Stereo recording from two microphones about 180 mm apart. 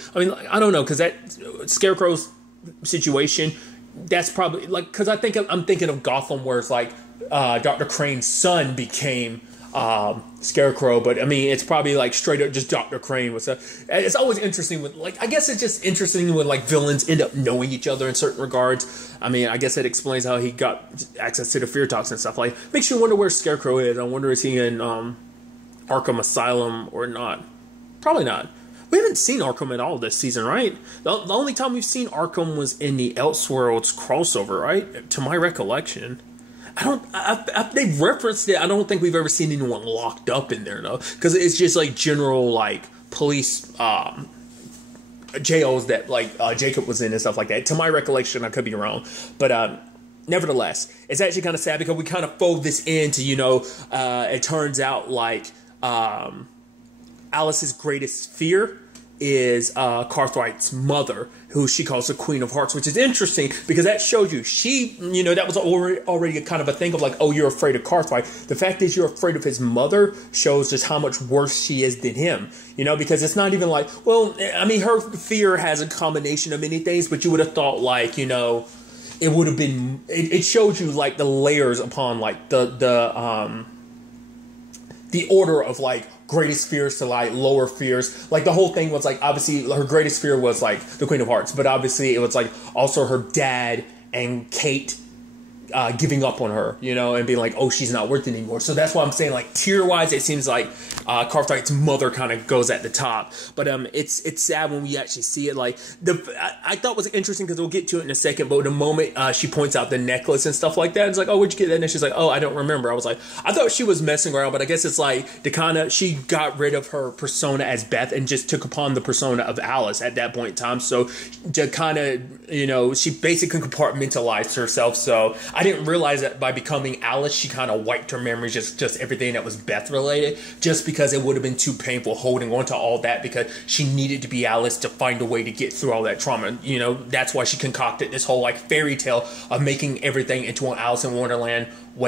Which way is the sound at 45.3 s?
Centre (ahead or behind).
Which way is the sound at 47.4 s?
15° left (ahead or behind).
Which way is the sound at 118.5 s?
5° right (ahead or behind).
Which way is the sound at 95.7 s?
10° left (ahead or behind).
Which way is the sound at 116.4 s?
Centre (ahead or behind).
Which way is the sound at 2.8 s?
10° right (ahead or behind).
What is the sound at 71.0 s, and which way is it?
Speech, 20° left (ahead or behind).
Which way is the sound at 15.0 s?
5° left (ahead or behind).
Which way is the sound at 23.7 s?
10° right (ahead or behind).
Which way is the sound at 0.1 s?
5° left (ahead or behind).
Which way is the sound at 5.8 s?
5° left (ahead or behind).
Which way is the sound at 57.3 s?
15° right (ahead or behind).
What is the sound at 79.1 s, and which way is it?
Speech, 25° left (ahead or behind).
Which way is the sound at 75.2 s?
10° right (ahead or behind).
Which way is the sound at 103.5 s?
25° right (ahead or behind).